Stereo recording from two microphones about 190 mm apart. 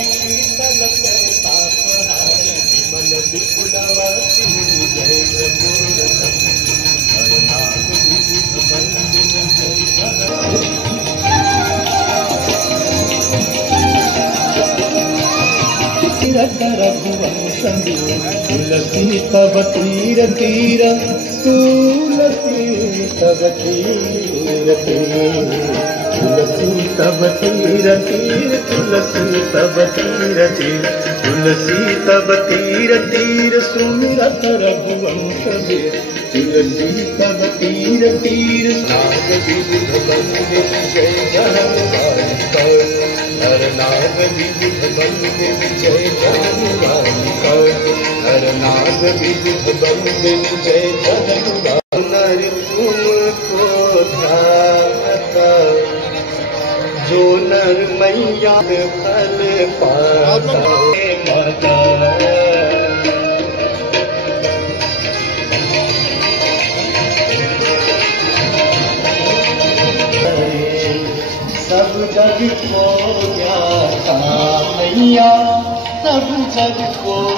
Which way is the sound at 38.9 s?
60° left (ahead or behind).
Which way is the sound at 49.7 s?
50° left (ahead or behind).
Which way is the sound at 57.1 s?
60° left (ahead or behind).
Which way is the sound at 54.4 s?
60° left (ahead or behind).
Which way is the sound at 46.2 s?
60° left (ahead or behind).